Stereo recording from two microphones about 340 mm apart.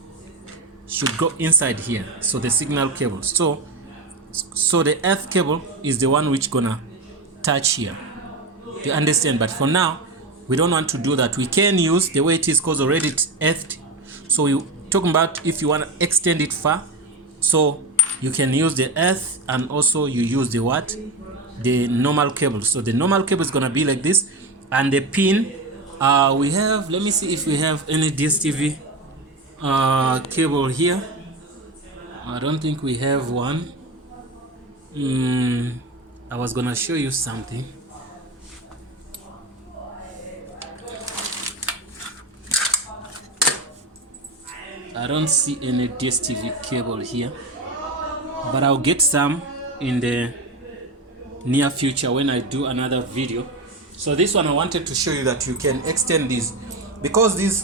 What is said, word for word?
should go inside here, so the signal cable. So, so the earth cable is the one which gonna touch here. You understand? But for now, we don't want to do that. We can use the way it is because already it's earthed. So we talking about if you want to extend it far, so you can use the earth and also you use the what? The normal cable. So the normal cable is gonna be like this, and the pin uh, we have. Let me see if we have any D S T V uh, cable here. I don't think we have one. Mm, I was gonna show you something. I don't see any D S T V cable here, but I'll get some in the near future when I do another video. So this one I wanted to show you that you can extend this, because these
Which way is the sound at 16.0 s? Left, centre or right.
Right.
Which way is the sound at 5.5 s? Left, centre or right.
Centre.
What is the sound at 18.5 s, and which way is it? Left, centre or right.
Speech, centre.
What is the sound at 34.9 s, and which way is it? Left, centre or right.
Speech, centre.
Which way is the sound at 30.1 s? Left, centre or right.
Centre.